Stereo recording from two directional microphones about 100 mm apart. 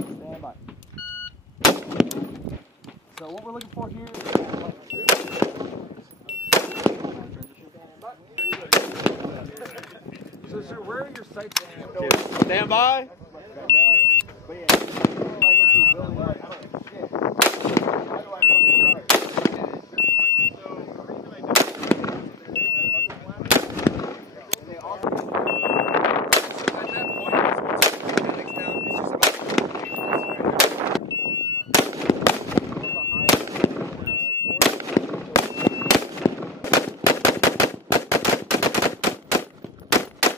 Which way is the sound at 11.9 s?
30° left (ahead or behind).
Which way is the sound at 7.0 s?
40° right (ahead or behind).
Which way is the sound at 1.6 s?
Centre (ahead or behind).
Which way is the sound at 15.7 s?
25° left (ahead or behind).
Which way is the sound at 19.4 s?
35° left (ahead or behind).